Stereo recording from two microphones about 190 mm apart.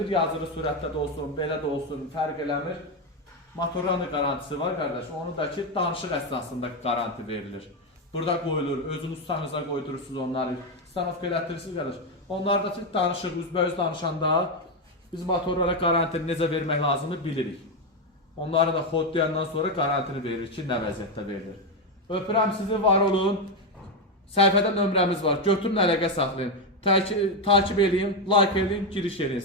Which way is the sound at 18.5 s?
30° left (ahead or behind).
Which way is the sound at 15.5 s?
25° left (ahead or behind).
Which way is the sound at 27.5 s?
25° left (ahead or behind).